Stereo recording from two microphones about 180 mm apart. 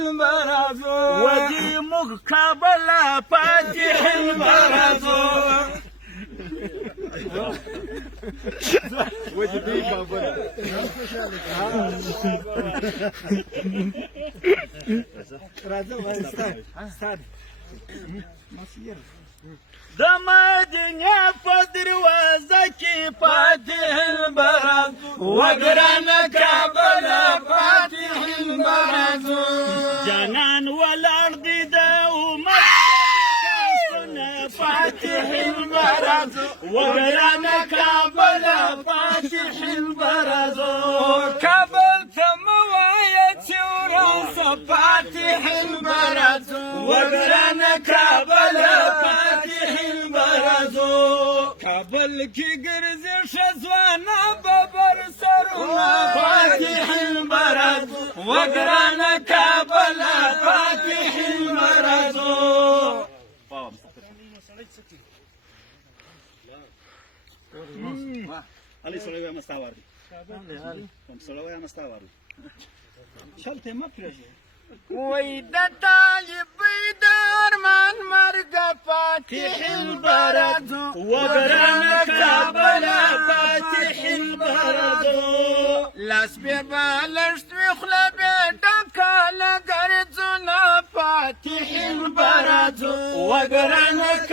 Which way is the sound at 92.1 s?
35° right (ahead or behind).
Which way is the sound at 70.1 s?
45° left (ahead or behind).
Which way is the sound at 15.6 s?
45° left (ahead or behind).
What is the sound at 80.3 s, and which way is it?
Male singing, 15° left (ahead or behind).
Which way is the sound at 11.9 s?
45° right (ahead or behind).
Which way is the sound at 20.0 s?
15° left (ahead or behind).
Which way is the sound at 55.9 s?
25° left (ahead or behind).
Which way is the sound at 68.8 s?
60° left (ahead or behind).